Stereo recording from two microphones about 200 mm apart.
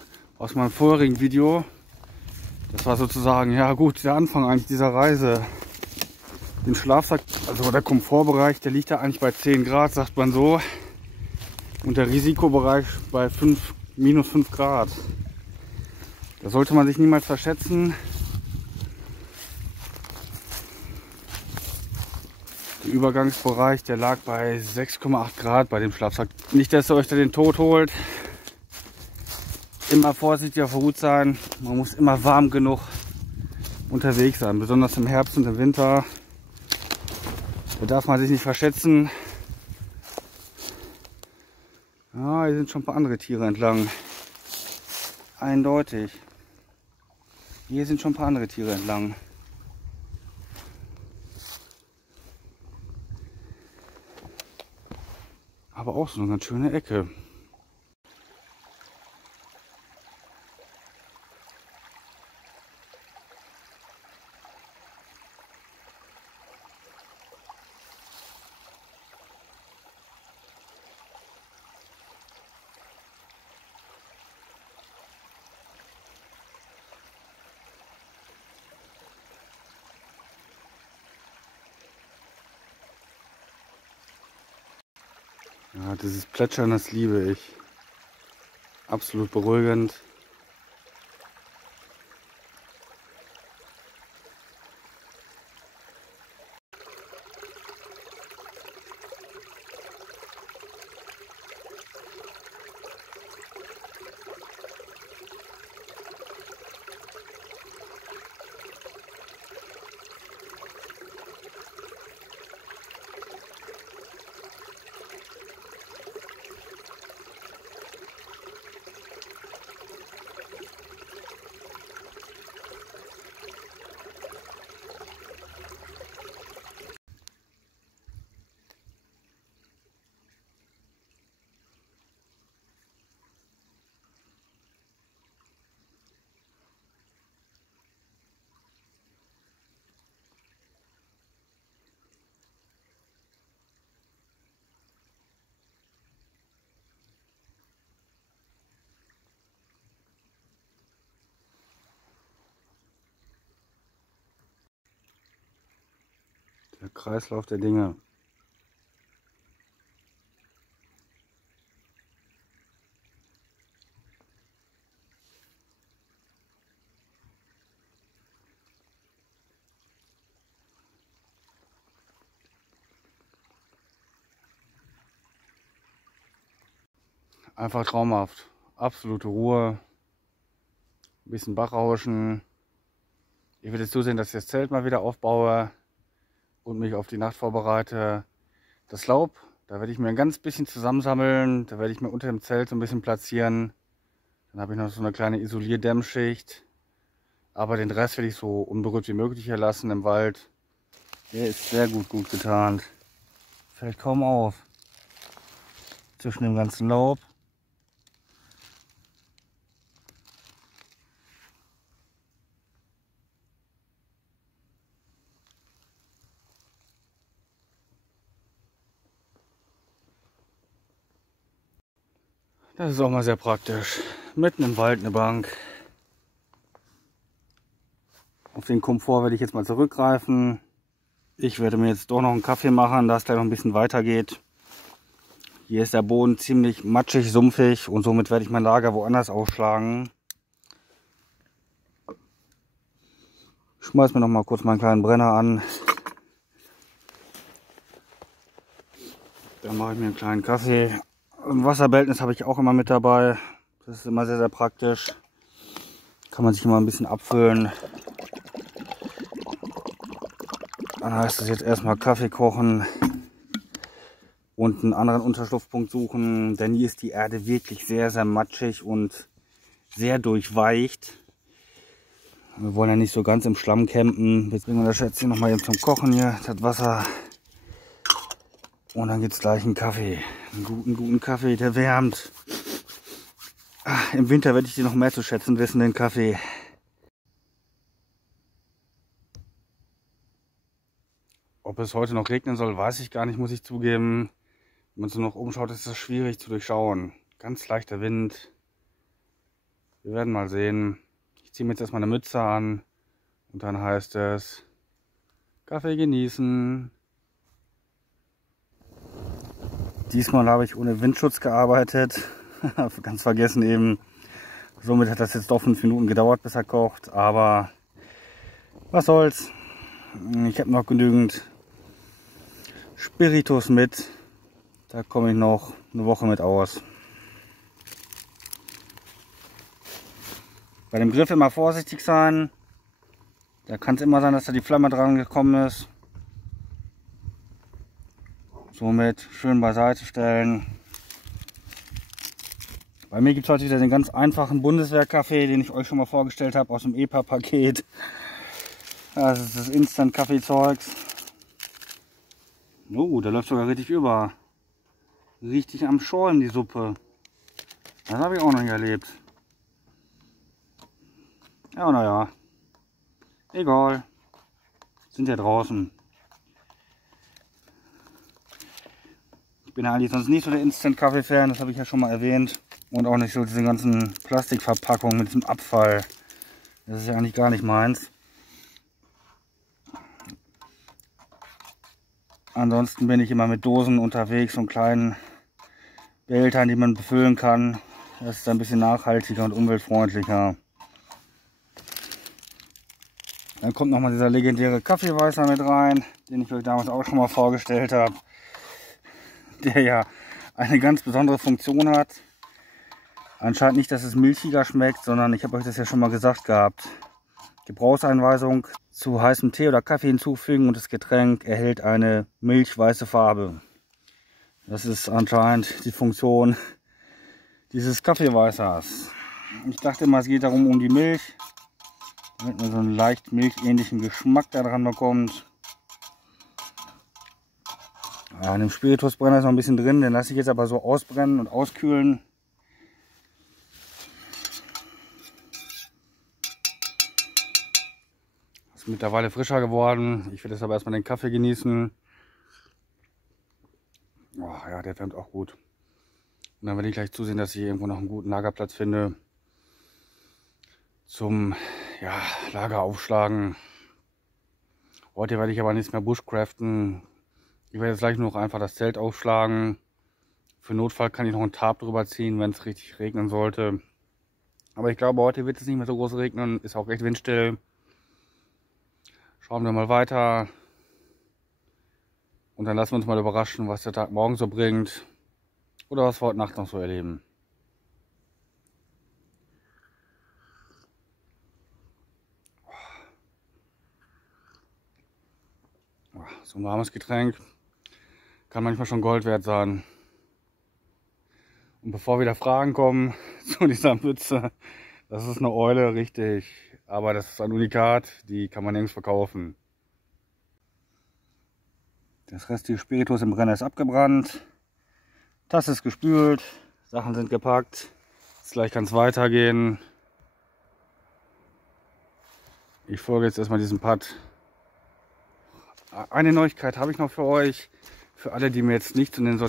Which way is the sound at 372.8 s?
5° right (ahead or behind).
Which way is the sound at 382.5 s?
5° left (ahead or behind).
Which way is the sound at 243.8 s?
20° left (ahead or behind).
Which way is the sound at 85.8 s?
Centre (ahead or behind).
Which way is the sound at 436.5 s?
30° left (ahead or behind).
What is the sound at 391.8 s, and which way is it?
Crumpling, 20° left (ahead or behind).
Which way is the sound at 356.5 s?
10° right (ahead or behind).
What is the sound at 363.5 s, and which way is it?
Speech, 20° left (ahead or behind).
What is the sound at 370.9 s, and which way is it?
Speech, 10° left (ahead or behind).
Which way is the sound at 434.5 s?
25° left (ahead or behind).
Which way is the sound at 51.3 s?
20° right (ahead or behind).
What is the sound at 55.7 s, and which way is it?
Speech, centre (ahead or behind).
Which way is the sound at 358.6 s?
15° left (ahead or behind).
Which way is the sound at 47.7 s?
Centre (ahead or behind).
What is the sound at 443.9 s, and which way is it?
Speech, centre (ahead or behind).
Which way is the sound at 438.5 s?
Centre (ahead or behind).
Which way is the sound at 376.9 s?
25° left (ahead or behind).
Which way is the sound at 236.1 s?
Centre (ahead or behind).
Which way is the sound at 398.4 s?
5° left (ahead or behind).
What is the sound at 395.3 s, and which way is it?
Speech, 10° left (ahead or behind).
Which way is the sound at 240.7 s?
5° right (ahead or behind).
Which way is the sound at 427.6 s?
10° right (ahead or behind).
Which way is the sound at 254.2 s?
10° left (ahead or behind).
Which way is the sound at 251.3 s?
15° left (ahead or behind).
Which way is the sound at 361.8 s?
25° left (ahead or behind).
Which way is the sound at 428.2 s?
10° left (ahead or behind).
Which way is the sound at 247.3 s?
35° left (ahead or behind).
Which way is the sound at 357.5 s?
5° right (ahead or behind).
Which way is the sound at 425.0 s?
5° right (ahead or behind).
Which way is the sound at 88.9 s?
Centre (ahead or behind).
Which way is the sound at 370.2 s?
5° right (ahead or behind).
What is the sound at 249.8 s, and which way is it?
Speech, 5° left (ahead or behind).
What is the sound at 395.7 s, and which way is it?
Speech, centre (ahead or behind).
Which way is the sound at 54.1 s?
5° left (ahead or behind).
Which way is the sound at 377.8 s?
10° left (ahead or behind).